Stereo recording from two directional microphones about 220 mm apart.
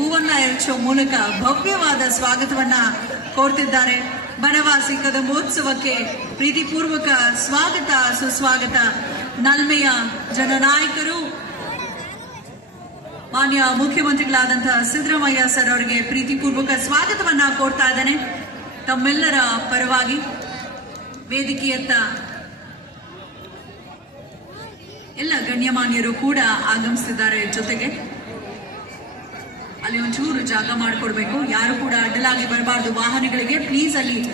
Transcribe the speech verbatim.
ಹೂವನ್ನ ಎರಚುವ ಮೂಲಕ ಭವ್ಯವಾದ ಸ್ವಾಗತವನ್ನ ಕೋರ್ತಿದ್ದಾರೆ. ಬನವಾಸಿ ಕದಂಬೋತ್ಸವಕ್ಕೆ ಪ್ರೀತಿಪೂರ್ವಕ ಸ್ವಾಗತ ಸುಸ್ವಾಗತ. ನಲ್ಮೆಯ ಜನನಾಯಕರು ಮಾನ್ಯ ಮುಖ್ಯಮಂತ್ರಿಗಳಾದಂತಹ ಸಿದ್ದರಾಮಯ್ಯ ಸರ್ ಅವರಿಗೆ ಪ್ರೀತಿಪೂರ್ವಕ ಸ್ವಾಗತವನ್ನ ಕೋರ್ತಾ ಇದ್ದೇನೆ. ತಮ್ಮೆಲ್ಲರ ಪರವಾಗಿ ವೇದಿಕೆಯತ್ತ ಎಲ್ಲ ಗಣ್ಯಮಾನ್ಯರು ಕೂಡ ಆಗಮಿಸಿದ್ದಾರೆ. ಜೊತೆಗೆ ಅಲ್ಲಿ ಒಂಚೂರು ಜಾಗ ಮಾಡಿಕೊಡ್ಬೇಕು, ಯಾರು ಕೂಡ ಅಡ್ಡಲಾಗಿ ಬರಬಾರ್ದು ವಾಹನಗಳಿಗೆ. ಪ್ಲೀಸ್ ಅಲ್ಲಿ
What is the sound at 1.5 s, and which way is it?
A man's voice, 15° right (ahead or behind).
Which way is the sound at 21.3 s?
10° right (ahead or behind).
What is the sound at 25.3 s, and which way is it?
A man's voice, 15° right (ahead or behind).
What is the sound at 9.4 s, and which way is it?
A man's voice, 15° right (ahead or behind).